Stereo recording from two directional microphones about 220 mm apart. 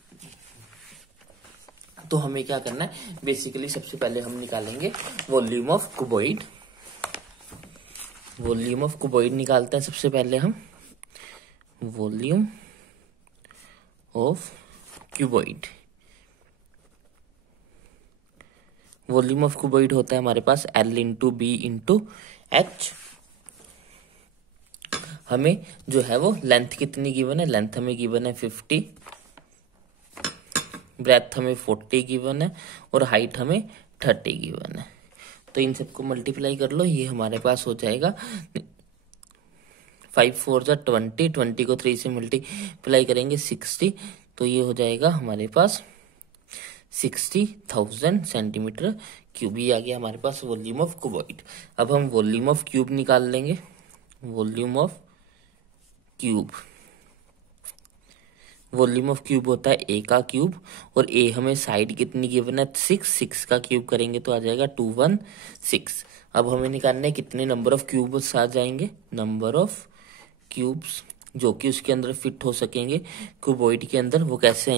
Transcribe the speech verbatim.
तो हमें क्या करना है, बेसिकली सबसे पहले हम निकालेंगे volume of cuboid. Volume of cuboid निकालते हैं सबसे पहले हम, volume of cuboid. Volume of cuboid होता है हमारे पास L into B into H. हमें जो है वो लेंथ कितनी गिवन है, लेंथ हमें गिवन है फिफ्टी, ब्रेथ हमें फोर्टी गिवन है और हाइट हमें थर्टी गिवन है। तो इन सबको मल्टीप्लाई कर लो, ये हमारे पास हो जाएगा फाइव फोर जा ट्वेंटी, ट्वेंटी को थ्री से मल्टीप्लाई करेंगे सिक्सटी, तो ये हो जाएगा हमारे पास सिक्सटी थाउजेंड सेंटीमीटर क्यूब। ये आ गया हमारे पास वॉल्यूम ऑफ क्यूबॉइड। अब हम वॉल्यूम ऑफ क्यूब निकाल लेंगे, volume of cube. Volume of cube होता है ए का क्यूब, और ए हमें साइड कितनी गिवन है सिक्स, सिक्स का क्यूब करेंगे तो आ जाएगा टू वन सिक्स। अब हमें निकालना है कितने नंबर ऑफ क्यूब्स आ जाएंगे, नंबर ऑफ क्यूब्स जो कि उसके अंदर फिट हो सकेंगे क्यूबॉइड के अंदर, वो कैसे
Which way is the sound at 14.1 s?
50° right (ahead or behind).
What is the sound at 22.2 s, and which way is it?
Speech, 30° right (ahead or behind).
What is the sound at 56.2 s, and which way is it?
Speech, 50° right (ahead or behind).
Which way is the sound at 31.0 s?
45° right (ahead or behind).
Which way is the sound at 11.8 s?
45° right (ahead or behind).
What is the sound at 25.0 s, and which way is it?
Speech, 45° right (ahead or behind).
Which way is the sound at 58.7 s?
50° right (ahead or behind).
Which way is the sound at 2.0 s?
15° right (ahead or behind).